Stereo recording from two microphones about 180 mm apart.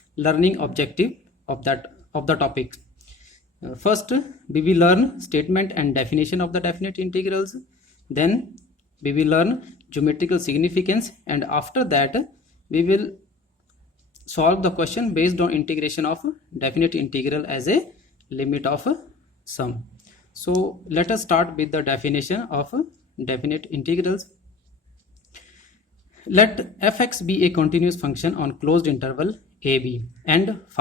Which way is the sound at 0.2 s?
45° left (ahead or behind).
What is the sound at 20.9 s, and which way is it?
Speech, 40° left (ahead or behind).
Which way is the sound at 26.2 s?
45° left (ahead or behind).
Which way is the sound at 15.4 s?
45° left (ahead or behind).